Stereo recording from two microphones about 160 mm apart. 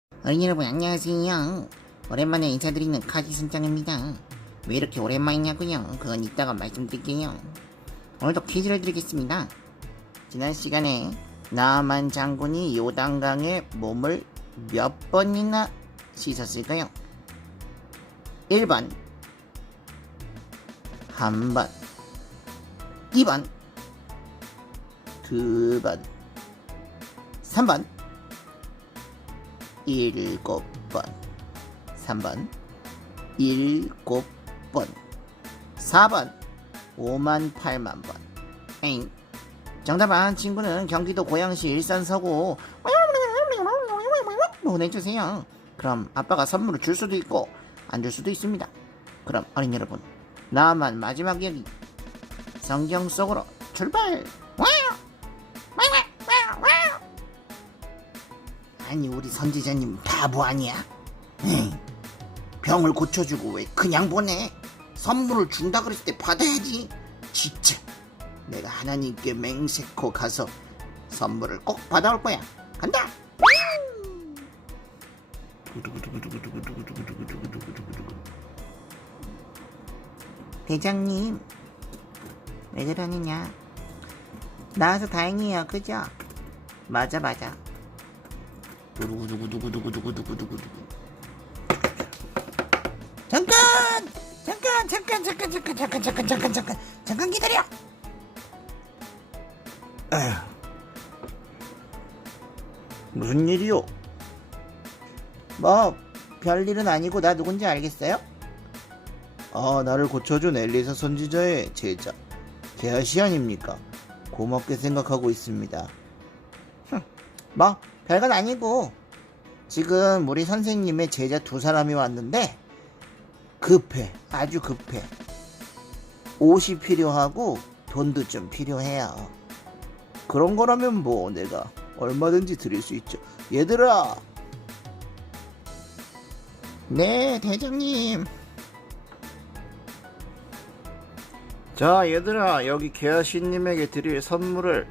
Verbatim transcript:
어린이 여러분 안녕하세요. 오랜만에 인사드리는 카지순짱입니다. 왜 이렇게 오랜만이냐고요? 그건 이따가 말씀드릴게요. 오늘도 퀴즈를 드리겠습니다. 지난 시간에 나아만 장군이 요단강에 몸을 몇 번이나 씻었을까요? 일 번 한 번, 이 번 두 번, 삼 번 일곱 번, 삼 번 일곱 번, 사 번 오만 팔만 번. 에잉. 정답한 친구는 경기도 고양시 일산서구 보내주세요. 그럼 아빠가 선물을 줄 수도 있고 안 줄 수도 있습니다. 그럼 어린이 여러분, 나만 마지막 이야기 성경 속으로 출발! 아니 우리 선지자님 바보 아니야? 에이, 병을 고쳐주고 왜 그냥 보내? 선물을 준다 그랬을 때 받아야지. 진짜 내가 하나님께 맹세코 가서 선물을 꼭 받아올 거야. 간다. 대장님 왜 그러느냐? 나와서 다행이에요. 그죠? 맞아 맞아. 두구두구두구두구두구두구두구. 잠깐! 잠깐! 잠깐! 잠깐! 잠깐! 잠깐! 잠깐! 잠깐! 잠깐! 잠깐 기다려! 에휴. 무슨 일이요? 뭐 별일은 아니고 나 누군지 알겠어요? 아, 나를 고쳐준 엘리사 선지자의 제자 게하시안입니까? 고맙게 생각하고 있습니다. 흠, 뭐 별건 아니고 지금 우리 선생님의 제자 두 사람이 왔는데 급해, 아주 급해. 옷이 필요하고 돈도 좀 필요해요. 그런 거라면 뭐 내가 얼마든지 드릴 수 있죠. 얘들아. 네, 대장님. 자, 얘들아, 여기 게하시님에게 드릴 선물을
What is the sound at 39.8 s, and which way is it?
Speech, 25° left (ahead or behind).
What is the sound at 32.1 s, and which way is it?
Speech, 25° left (ahead or behind).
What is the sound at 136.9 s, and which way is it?
Speech, 30° left (ahead or behind).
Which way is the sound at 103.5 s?
15° left (ahead or behind).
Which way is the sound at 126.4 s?
20° left (ahead or behind).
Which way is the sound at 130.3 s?
20° left (ahead or behind).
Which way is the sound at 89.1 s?
10° left (ahead or behind).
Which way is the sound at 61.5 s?
25° left (ahead or behind).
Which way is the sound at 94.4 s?
10° left (ahead or behind).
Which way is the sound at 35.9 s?
25° left (ahead or behind).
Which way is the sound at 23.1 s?
25° left (ahead or behind).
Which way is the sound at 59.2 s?
25° left (ahead or behind).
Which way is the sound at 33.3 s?
25° left (ahead or behind).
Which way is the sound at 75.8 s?
15° left (ahead or behind).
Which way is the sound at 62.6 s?
25° left (ahead or behind).